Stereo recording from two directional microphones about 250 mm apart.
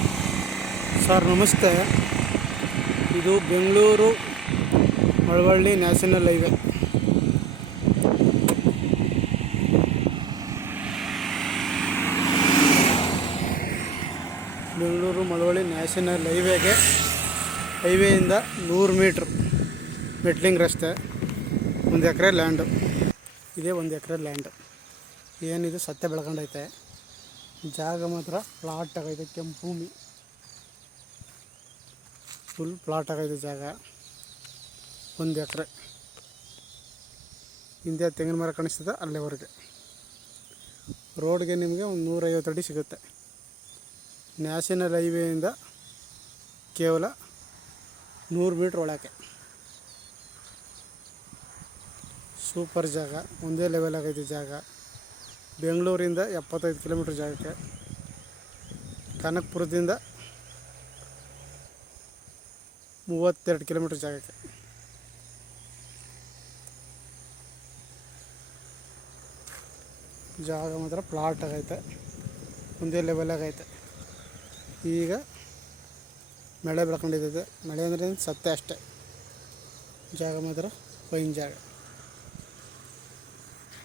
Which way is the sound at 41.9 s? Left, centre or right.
Right.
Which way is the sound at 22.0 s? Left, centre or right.
Centre.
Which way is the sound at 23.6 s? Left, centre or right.
Centre.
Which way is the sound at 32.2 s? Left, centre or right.
Centre.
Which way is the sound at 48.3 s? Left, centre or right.
Centre.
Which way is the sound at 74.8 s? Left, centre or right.
Centre.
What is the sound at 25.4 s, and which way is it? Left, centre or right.
Speech, centre.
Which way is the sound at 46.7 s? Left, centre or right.
Centre.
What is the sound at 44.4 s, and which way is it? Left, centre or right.
Speech, centre.